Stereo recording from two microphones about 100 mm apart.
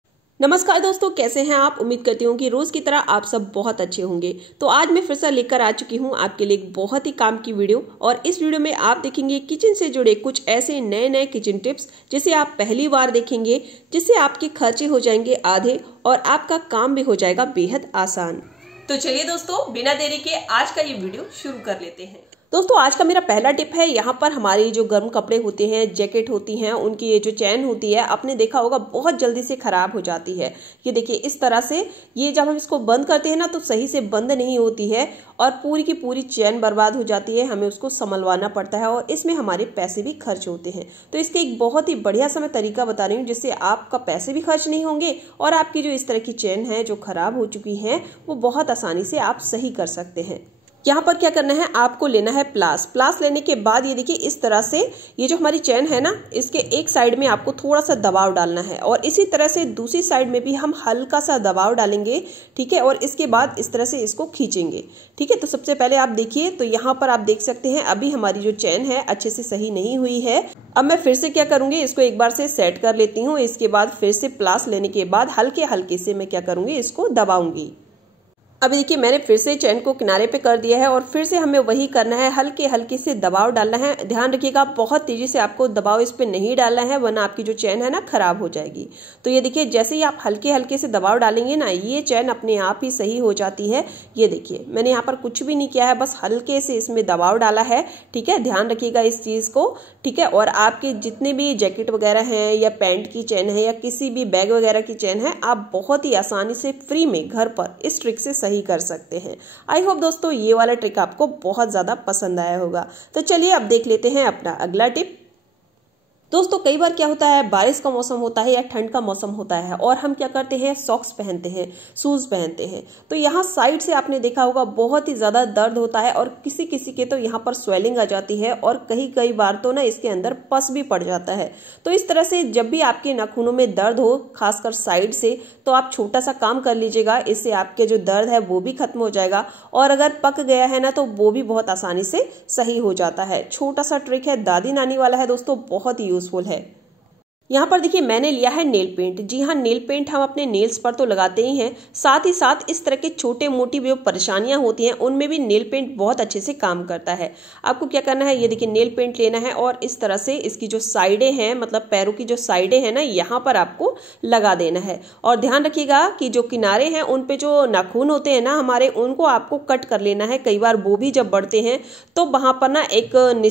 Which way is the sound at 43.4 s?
25° right (ahead or behind).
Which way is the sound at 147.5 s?
30° right (ahead or behind).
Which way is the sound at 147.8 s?
15° right (ahead or behind).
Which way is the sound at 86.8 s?
15° right (ahead or behind).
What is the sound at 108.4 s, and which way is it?
A woman's voice, 25° right (ahead or behind).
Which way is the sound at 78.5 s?
30° right (ahead or behind).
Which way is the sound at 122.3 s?
30° right (ahead or behind).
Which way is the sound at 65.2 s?
25° right (ahead or behind).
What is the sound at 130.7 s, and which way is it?
A woman's voice, 20° right (ahead or behind).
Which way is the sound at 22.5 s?
20° right (ahead or behind).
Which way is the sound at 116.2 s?
50° right (ahead or behind).